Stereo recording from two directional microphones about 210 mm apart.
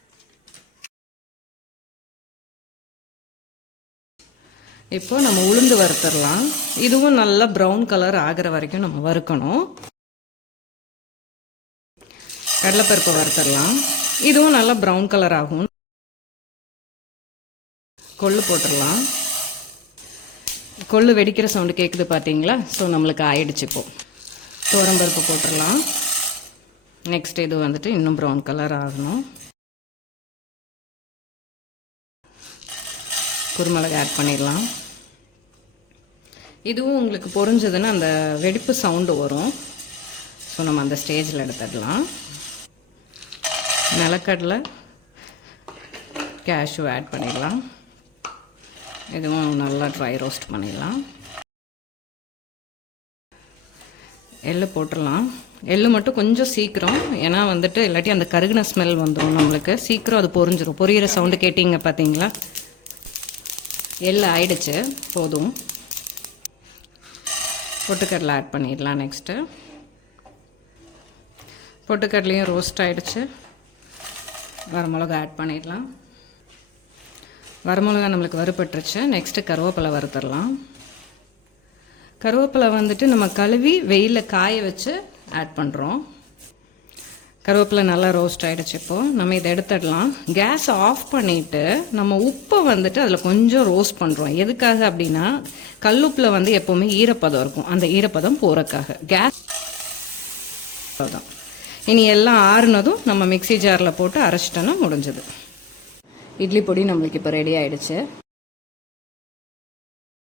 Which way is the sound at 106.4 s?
15° left (ahead or behind).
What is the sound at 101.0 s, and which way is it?
Speech, 60° left (ahead or behind).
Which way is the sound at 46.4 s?
55° left (ahead or behind).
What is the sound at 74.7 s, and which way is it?
Speech, 55° left (ahead or behind).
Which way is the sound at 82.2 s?
50° left (ahead or behind).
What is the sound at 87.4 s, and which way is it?
Speech, 50° left (ahead or behind).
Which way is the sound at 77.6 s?
50° left (ahead or behind).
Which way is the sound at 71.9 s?
55° left (ahead or behind).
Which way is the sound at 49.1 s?
50° left (ahead or behind).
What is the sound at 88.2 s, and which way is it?
Speech, 50° left (ahead or behind).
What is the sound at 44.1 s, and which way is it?
Speech, 55° left (ahead or behind).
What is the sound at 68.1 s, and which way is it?
Speech, 55° left (ahead or behind).